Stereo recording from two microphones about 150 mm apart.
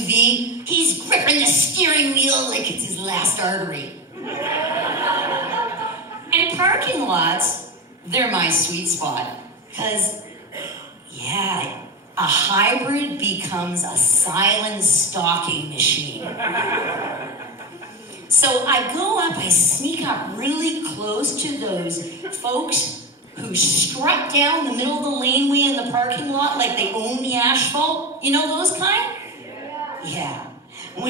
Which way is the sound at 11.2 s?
15° right (ahead or behind).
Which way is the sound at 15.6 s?
15° right (ahead or behind).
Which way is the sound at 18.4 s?
15° right (ahead or behind).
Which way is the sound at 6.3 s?
15° right (ahead or behind).